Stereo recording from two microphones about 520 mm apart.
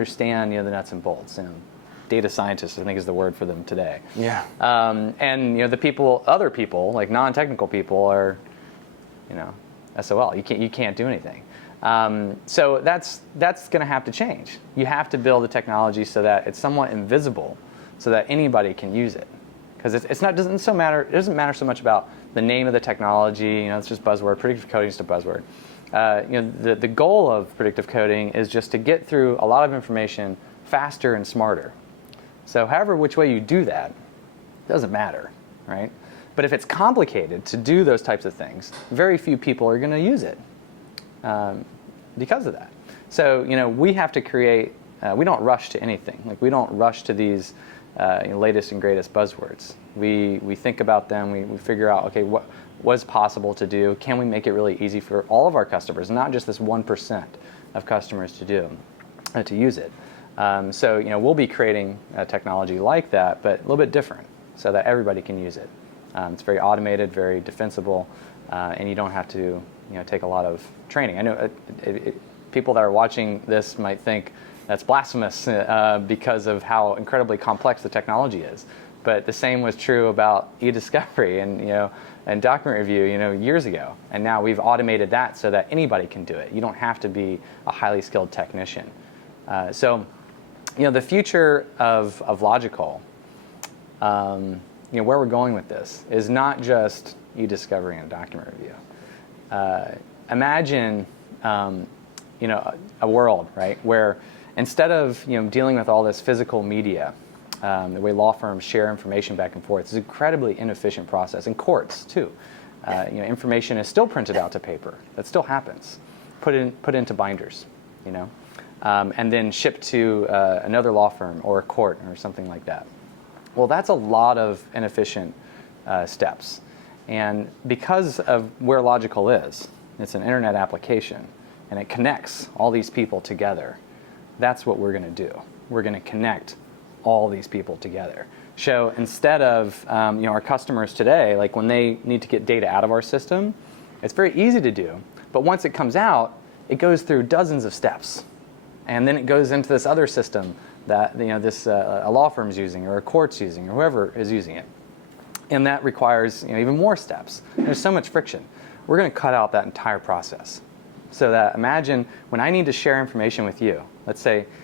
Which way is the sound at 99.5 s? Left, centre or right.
Left.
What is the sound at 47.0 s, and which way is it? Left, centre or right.
Speech, left.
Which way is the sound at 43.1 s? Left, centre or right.
Left.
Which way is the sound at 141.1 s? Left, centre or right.
Left.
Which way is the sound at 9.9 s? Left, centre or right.
Left.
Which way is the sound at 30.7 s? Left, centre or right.
Left.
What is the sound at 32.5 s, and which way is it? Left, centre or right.
Speech, left.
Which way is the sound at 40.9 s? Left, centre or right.
Left.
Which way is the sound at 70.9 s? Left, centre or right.
Left.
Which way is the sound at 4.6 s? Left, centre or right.
Left.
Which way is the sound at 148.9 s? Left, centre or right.
Left.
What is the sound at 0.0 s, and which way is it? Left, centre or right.
Speech, left.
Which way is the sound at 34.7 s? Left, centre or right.
Left.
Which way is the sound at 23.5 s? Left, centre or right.
Left.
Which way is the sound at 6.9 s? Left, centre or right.
Left.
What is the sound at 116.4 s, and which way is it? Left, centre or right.
Speech, left.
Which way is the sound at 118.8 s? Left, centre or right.
Left.